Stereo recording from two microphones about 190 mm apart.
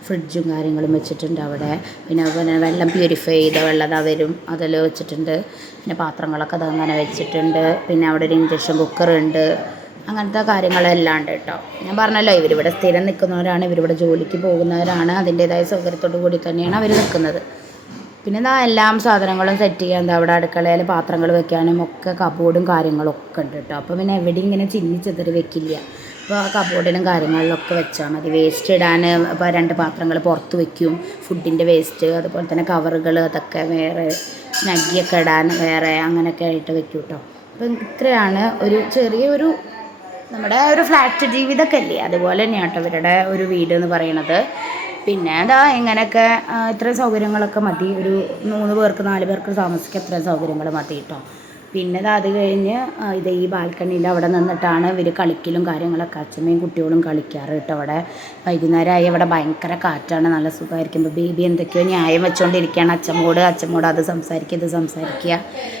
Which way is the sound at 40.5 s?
20° right (ahead or behind).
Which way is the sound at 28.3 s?
5° right (ahead or behind).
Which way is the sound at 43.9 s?
5° right (ahead or behind).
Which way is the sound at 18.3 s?
5° right (ahead or behind).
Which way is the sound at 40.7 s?
10° right (ahead or behind).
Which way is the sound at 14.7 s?
5° right (ahead or behind).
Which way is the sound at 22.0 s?
10° right (ahead or behind).